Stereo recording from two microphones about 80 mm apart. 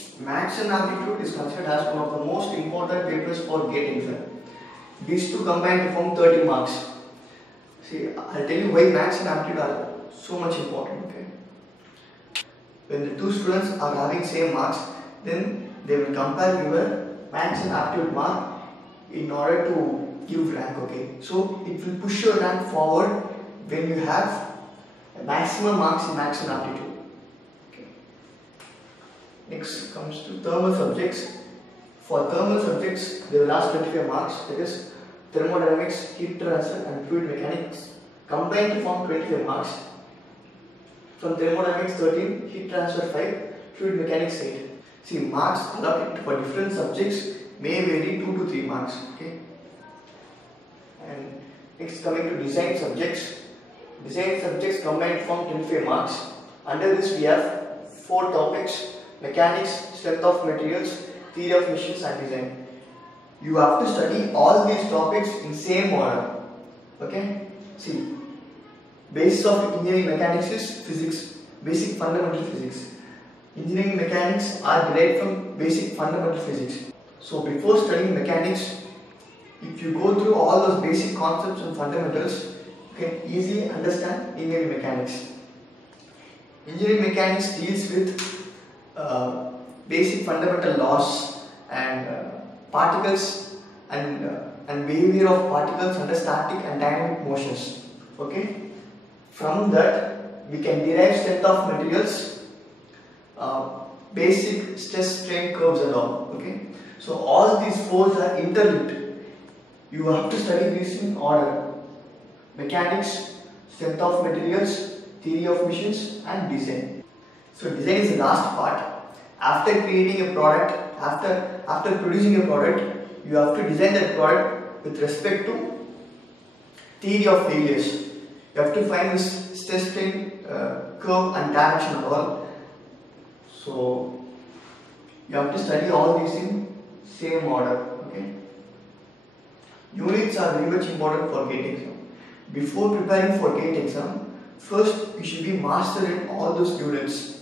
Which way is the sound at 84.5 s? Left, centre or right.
Centre.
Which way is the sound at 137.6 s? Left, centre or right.
Centre.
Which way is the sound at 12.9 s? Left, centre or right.
Centre.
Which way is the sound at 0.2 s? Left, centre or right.
Centre.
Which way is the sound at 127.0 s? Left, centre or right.
Centre.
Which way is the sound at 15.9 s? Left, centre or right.
Centre.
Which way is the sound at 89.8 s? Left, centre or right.
Centre.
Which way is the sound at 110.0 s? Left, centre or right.
Centre.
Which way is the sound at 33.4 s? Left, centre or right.
Centre.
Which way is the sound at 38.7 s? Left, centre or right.
Centre.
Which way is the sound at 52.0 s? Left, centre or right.
Centre.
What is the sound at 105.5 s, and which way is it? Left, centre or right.
A man's voice, centre.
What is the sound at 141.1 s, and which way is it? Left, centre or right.
A man's voice, centre.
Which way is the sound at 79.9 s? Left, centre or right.
Centre.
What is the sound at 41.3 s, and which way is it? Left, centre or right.
A man's voice, centre.